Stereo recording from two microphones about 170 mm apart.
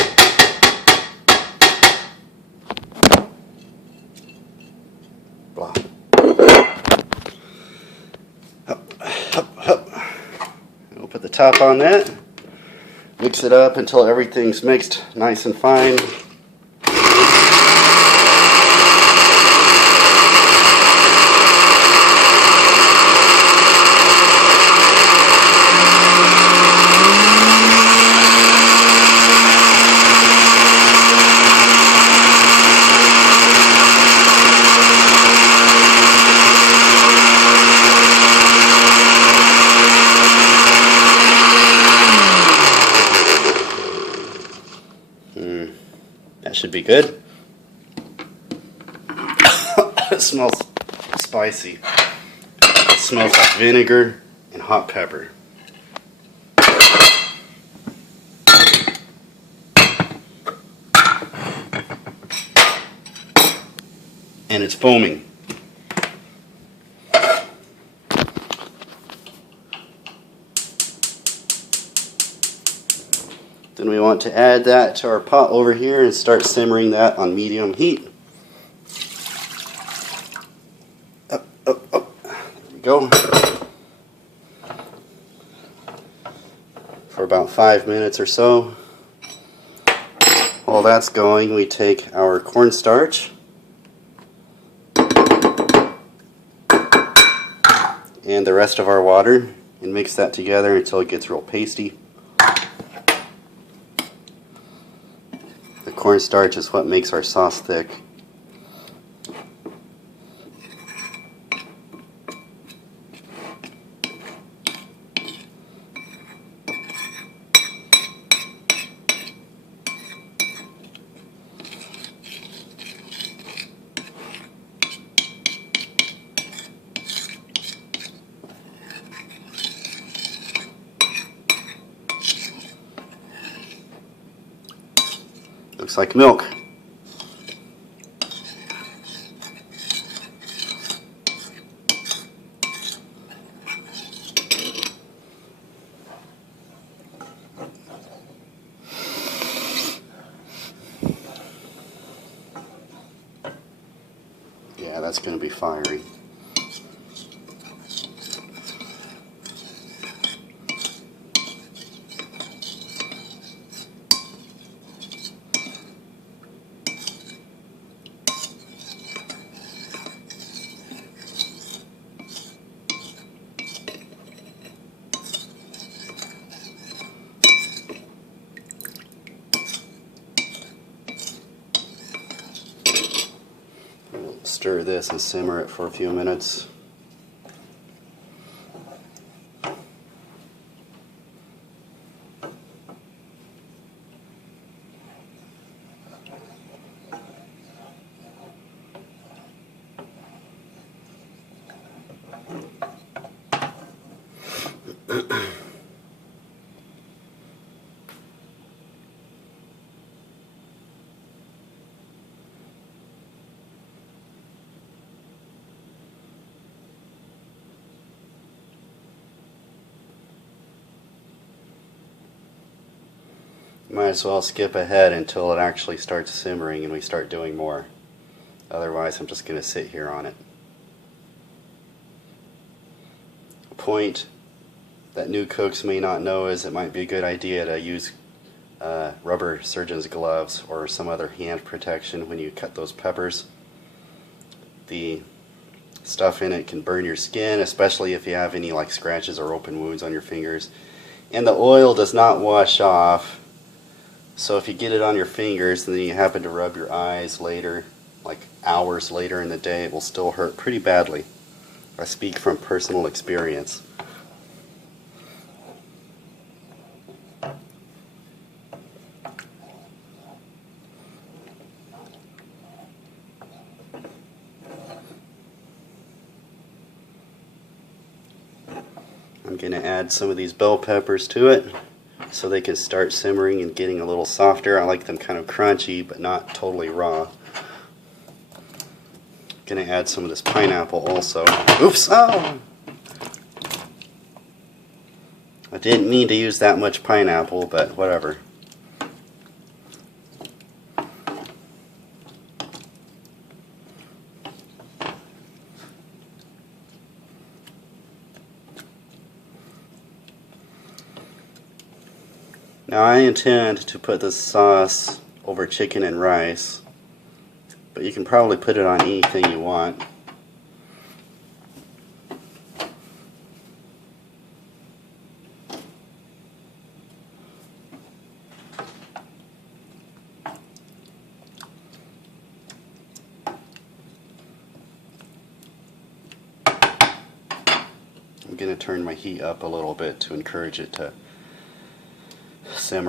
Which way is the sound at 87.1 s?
20° right (ahead or behind).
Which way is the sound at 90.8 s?
20° right (ahead or behind).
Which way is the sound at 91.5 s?
15° right (ahead or behind).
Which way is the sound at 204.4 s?
15° right (ahead or behind).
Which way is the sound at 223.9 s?
5° right (ahead or behind).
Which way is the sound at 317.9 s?
15° right (ahead or behind).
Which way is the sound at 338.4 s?
5° right (ahead or behind).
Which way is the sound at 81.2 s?
15° right (ahead or behind).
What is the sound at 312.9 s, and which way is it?
Speech, 10° right (ahead or behind).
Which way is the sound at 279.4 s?
10° right (ahead or behind).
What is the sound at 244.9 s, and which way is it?
A man's voice, 5° right (ahead or behind).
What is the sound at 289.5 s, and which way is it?
Speech, centre (ahead or behind).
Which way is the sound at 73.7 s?
10° left (ahead or behind).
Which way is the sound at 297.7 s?
10° right (ahead or behind).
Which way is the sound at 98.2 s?
15° right (ahead or behind).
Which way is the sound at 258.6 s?
20° left (ahead or behind).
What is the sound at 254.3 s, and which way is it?
Speech, 5° right (ahead or behind).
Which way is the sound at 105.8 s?
25° right (ahead or behind).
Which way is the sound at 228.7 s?
5° right (ahead or behind).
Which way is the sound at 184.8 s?
15° right (ahead or behind).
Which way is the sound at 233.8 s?
5° right (ahead or behind).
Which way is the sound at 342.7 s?
10° right (ahead or behind).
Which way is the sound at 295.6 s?
10° right (ahead or behind).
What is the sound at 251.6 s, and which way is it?
Speech, 5° right (ahead or behind).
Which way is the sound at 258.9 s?
5° right (ahead or behind).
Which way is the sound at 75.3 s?
20° right (ahead or behind).